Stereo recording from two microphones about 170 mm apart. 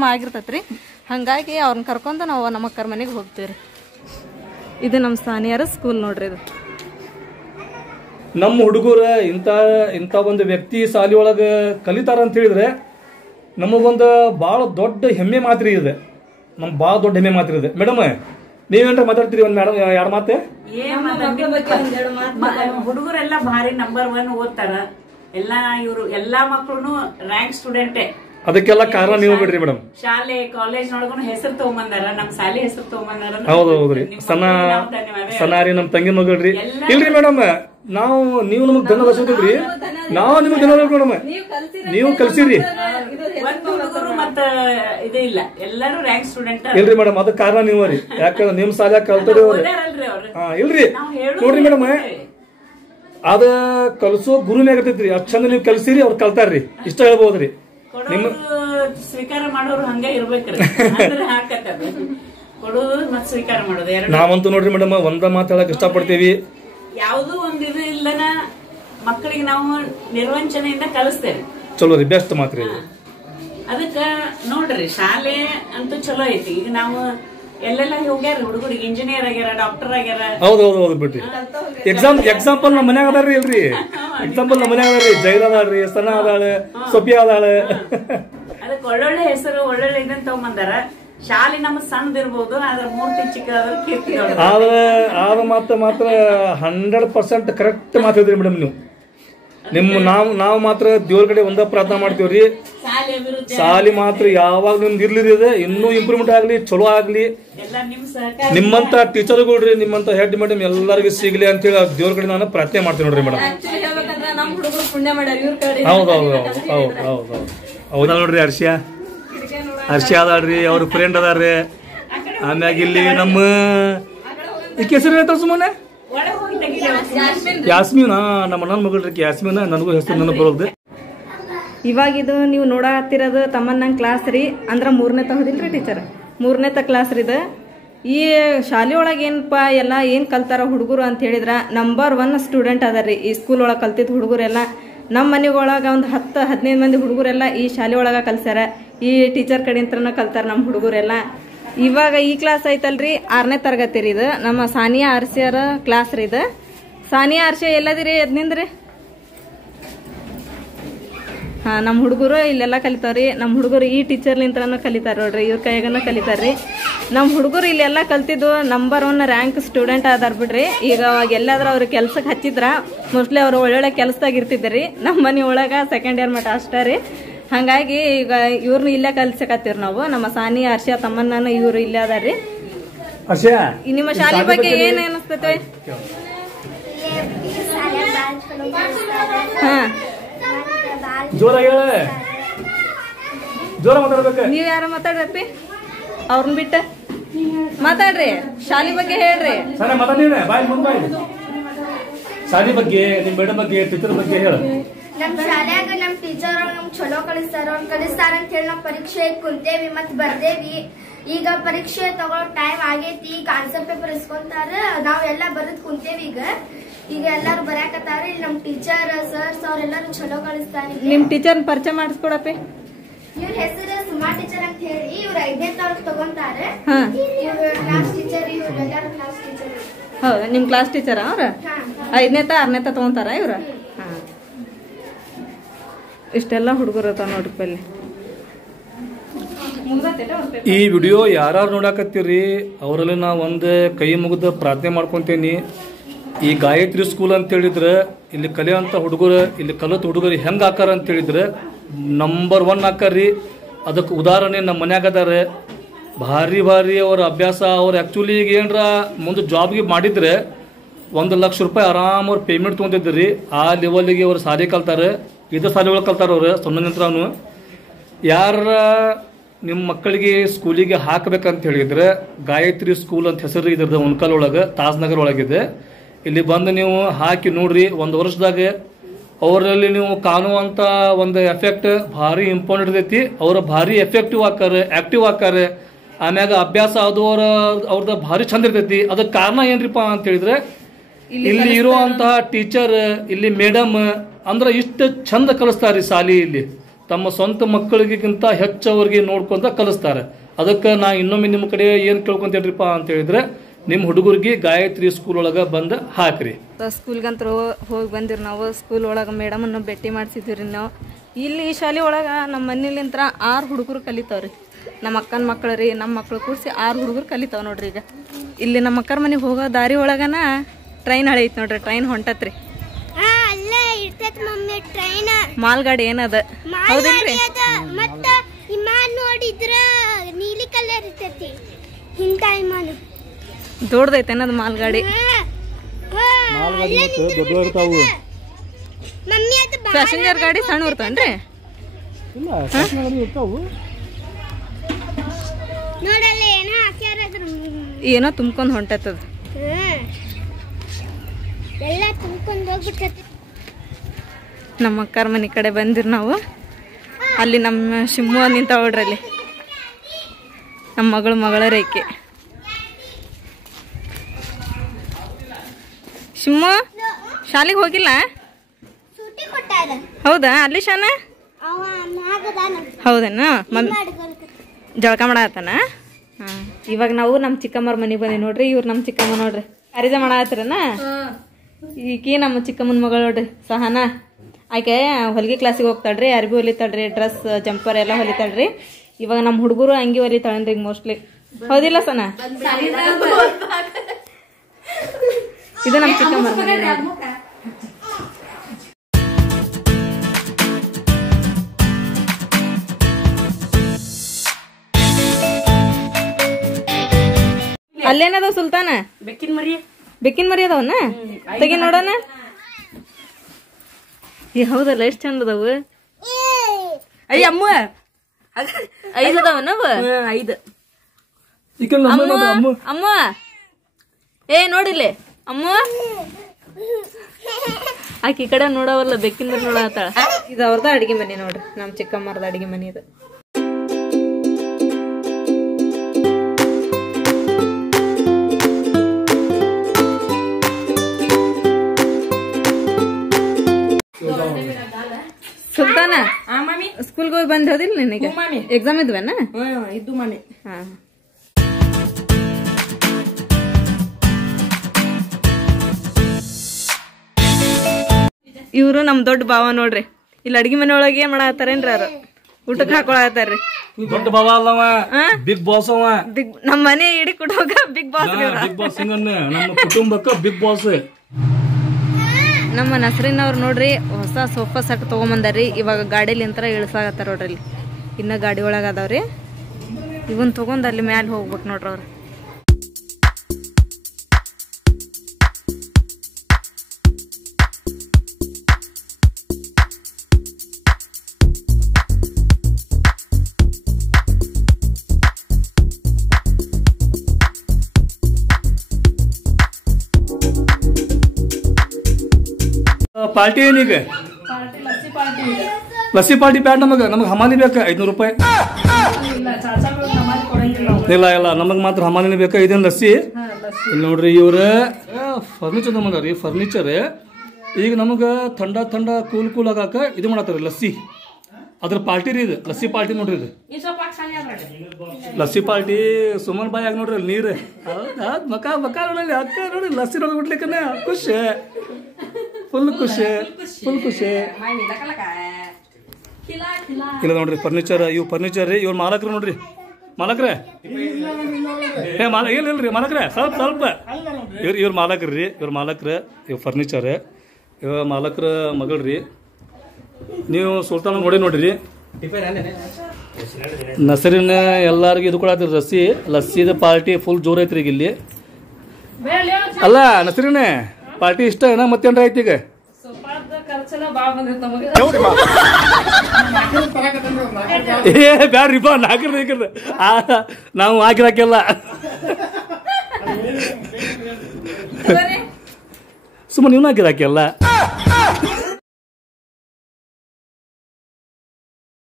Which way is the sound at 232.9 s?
5° left (ahead or behind).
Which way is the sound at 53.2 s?
5° left (ahead or behind).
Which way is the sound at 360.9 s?
5° left (ahead or behind).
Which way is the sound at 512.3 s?
Centre (ahead or behind).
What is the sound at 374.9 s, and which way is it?
A woman's voice, 5° left (ahead or behind).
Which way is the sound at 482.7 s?
Centre (ahead or behind).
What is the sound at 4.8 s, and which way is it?
A man's voice, 5° left (ahead or behind).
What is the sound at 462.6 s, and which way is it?
A woman's voice, 10° left (ahead or behind).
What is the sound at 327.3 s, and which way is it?
Children playing, 35° left (ahead or behind).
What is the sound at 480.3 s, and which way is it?
Speech, 5° left (ahead or behind).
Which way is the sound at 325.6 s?
Centre (ahead or behind).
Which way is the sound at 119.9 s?
Centre (ahead or behind).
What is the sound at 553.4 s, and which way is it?
A man's voice, centre (ahead or behind).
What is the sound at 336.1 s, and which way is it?
Music, 30° left (ahead or behind).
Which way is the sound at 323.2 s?
30° left (ahead or behind).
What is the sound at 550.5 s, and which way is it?
A man's voice, 5° left (ahead or behind).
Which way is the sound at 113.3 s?
10° right (ahead or behind).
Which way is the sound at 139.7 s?
Centre (ahead or behind).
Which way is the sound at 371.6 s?
35° left (ahead or behind).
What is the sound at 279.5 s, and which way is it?
Speech, 5° left (ahead or behind).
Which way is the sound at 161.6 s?
Centre (ahead or behind).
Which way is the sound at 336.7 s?
35° left (ahead or behind).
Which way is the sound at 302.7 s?
5° left (ahead or behind).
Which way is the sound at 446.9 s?
10° left (ahead or behind).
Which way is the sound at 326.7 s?
30° left (ahead or behind).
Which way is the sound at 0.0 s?
5° left (ahead or behind).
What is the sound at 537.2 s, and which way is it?
A man's voice, 10° left (ahead or behind).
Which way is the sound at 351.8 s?
55° left (ahead or behind).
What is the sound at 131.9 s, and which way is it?
A man's voice, 10° left (ahead or behind).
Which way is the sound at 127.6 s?
Centre (ahead or behind).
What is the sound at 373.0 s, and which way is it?
Speech, centre (ahead or behind).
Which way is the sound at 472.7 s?
5° left (ahead or behind).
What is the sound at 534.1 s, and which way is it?
Speech, 35° left (ahead or behind).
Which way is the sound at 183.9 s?
Centre (ahead or behind).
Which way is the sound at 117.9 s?
Centre (ahead or behind).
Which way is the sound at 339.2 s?
55° left (ahead or behind).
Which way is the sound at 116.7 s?
Centre (ahead or behind).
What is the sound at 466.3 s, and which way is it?
Speech, 10° left (ahead or behind).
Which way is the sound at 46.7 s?
5° left (ahead or behind).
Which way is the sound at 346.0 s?
60° left (ahead or behind).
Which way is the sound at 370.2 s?
10° left (ahead or behind).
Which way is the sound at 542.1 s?
5° left (ahead or behind).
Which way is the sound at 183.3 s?
15° right (ahead or behind).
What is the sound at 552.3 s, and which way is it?
A man's voice, 65° left (ahead or behind).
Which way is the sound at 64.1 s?
5° left (ahead or behind).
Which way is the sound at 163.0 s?
5° left (ahead or behind).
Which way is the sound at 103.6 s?
5° left (ahead or behind).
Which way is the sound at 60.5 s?
10° left (ahead or behind).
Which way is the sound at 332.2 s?
40° left (ahead or behind).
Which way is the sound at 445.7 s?
5° left (ahead or behind).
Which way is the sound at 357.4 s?
10° left (ahead or behind).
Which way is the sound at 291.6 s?
5° left (ahead or behind).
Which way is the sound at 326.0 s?
Centre (ahead or behind).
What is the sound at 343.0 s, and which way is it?
Speech, 35° right (ahead or behind).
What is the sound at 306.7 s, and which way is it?
Speech, 10° right (ahead or behind).